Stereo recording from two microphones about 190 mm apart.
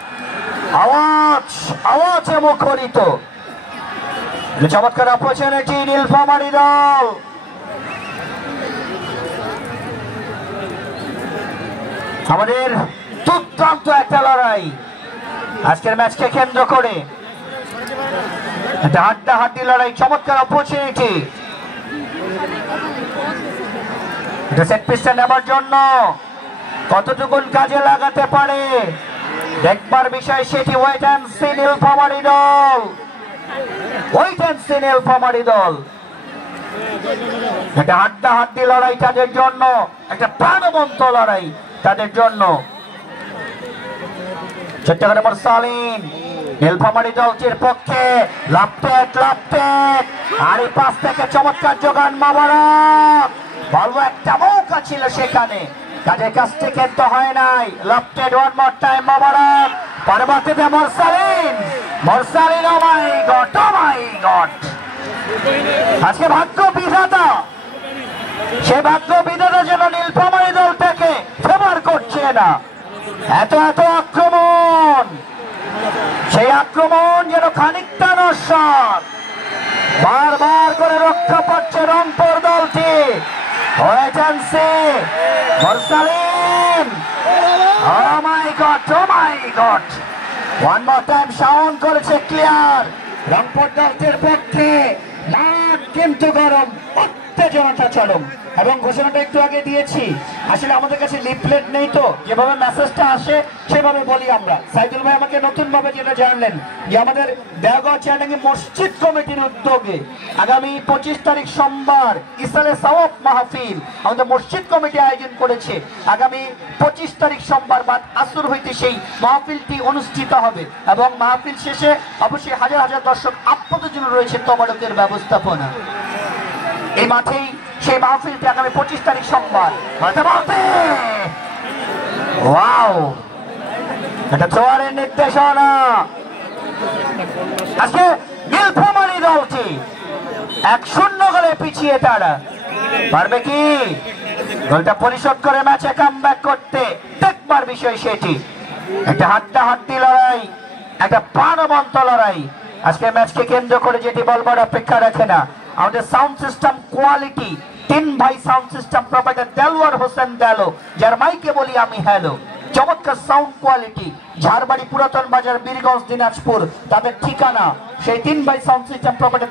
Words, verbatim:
আওয়াজ আওয়াজে মুখরিত যে চমৎকার অপোজিশন এটি নীলফামারী দল। আমাদের দুর্দান্ত একটা লড়াই আজকের ম্যাচকে কেন্দ্র করে, একটা হাড্ডাহাড্ডি লড়াই, চমৎকার অপরচুনিটি। সেট পিসটা নেবার জন্য কতটুকু কাজে লাগাতে পারে দেখবার বিষয়, সেটি ওয়েট অ্যান্ড সি নীলফামারী দল। ওয়েট অ্যান্ড সি নীলফামারী দল। একটা হাড্ডাহাড্ডি লড়াই তাদের জন্য, একটা প্রাণবন্ত লড়াই তাদের জন্য। চট্টগ্রাম নম্বর সালিন নীলফামারী দলটির পক্ষে লাপটেক লাপটেক আর এই পাশ থেকে চমৎকার যোগান মোবারক। বলবো একটা মৌকা ছিল সেখানে, কাজের কাছ থেকে তো হয় নাই। লাপটেক ওয়ান মোর টাইম মোবারক, পরবর্তীতে মোরসালিন মোরসালিন ও মাই গড ও মাই গড। আজকে ভাগ্য বিধাতা, সে ভাগ্য বিধাতা যেন নীলফামারী দলটাকে ফেভার করছে না। এত এত আক্রমণ, সেই আক্রমণ যেন খানিকটা নস্বর। বারবার করে রক্ষা পাচ্ছে রংপুর দলটি। Wait and C Morsalin, O my god O my god. One more time sound করেছে ক্লিয়ার। রংপুর দলটির পক্ষে মাঠ কিন্তু গরম, উত্তেজনাটা চরম। এবং ঘোষণাটা একটু আগে দিয়েছি, আসলে আমাদের কাছে লিফলেট নেই, তো যেভাবে মেসেজটা আসে সেভাবে বলি আমরা। সাইদুল ভাই আমাকে নতুন ভাবে যেটা জানলেন যে আমাদের দেওগাঁও চ্যাটাঙ্গি মসজিদ কমিটির উদ্যোগে আগামী পঁচিশ তারিখ সোমবার ইসালে সাওয়াব মাহফিল আমাদের মসজিদ কমিটি আয়োজন করেছে। আগামী পঁচিশ তারিখ সোমবার বাদ আসর হইতে সেই মাহফিলটি অনুষ্ঠিত হবে এবং মাহফিল শেষে অবশ্যই হাজার হাজার দর্শক আপনাদের জন্য রয়েছে তবারকের ব্যবস্থাপনা। এই মাঠেই সেই মাহফিলটি আগামী পঁচিশ তারিখ সোমবার। ওয়াও, এটা জোয়ারের নির্দেশনা। আজকে নীলফামারী দলটি এক শূন্য গোলে পিছিয়ে, তারা পারবে কি গোলটা পরিশোধ করে ম্যাচে কামব্যাক করতে? দেখবার বিষয় সেটি। একটা হাড্ডাহাড্ডি লড়াই, একটা প্রাণবন্ত লড়াই আজকে ম্যাচকে কেন্দ্র করে, যেটি বলবার অপেক্ষা রাখে না। আমাদের সাউন্ড সিস্টেম কোয়ালিটি, তিন ভাই sound system provider Delwar Hossain দেলো, যার মাইকে বলি আমি হ্যালো। চমৎকার সাউন্ড কোয়ালিটি, ঝাড়বাড়ি পুরাতন বাজার, বীরগঞ্জ, দিনাজপুর তাদের ঠিকানা। সেই তিন ভাই সাউন্ড সিস্টেম প্রোভাইডার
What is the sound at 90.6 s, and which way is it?
Speech, 20° left (ahead or behind).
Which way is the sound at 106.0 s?
45° left (ahead or behind).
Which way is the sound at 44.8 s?
10° left (ahead or behind).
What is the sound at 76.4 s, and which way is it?
Speech, 5° left (ahead or behind).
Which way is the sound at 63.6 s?
5° right (ahead or behind).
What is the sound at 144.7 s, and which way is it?
Speech, centre (ahead or behind).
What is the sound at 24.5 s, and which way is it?
Music, 10° left (ahead or behind).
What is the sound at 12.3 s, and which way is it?
A man's voice, 20° left (ahead or behind).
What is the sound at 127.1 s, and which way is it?
A man's voice, 25° left (ahead or behind).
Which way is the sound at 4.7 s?
15° left (ahead or behind).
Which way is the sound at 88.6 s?
5° left (ahead or behind).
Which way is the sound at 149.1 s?
5° left (ahead or behind).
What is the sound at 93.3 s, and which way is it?
A man's voice, 50° left (ahead or behind).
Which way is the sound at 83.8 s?
10° left (ahead or behind).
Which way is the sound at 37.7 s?
10° left (ahead or behind).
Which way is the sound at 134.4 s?
Centre (ahead or behind).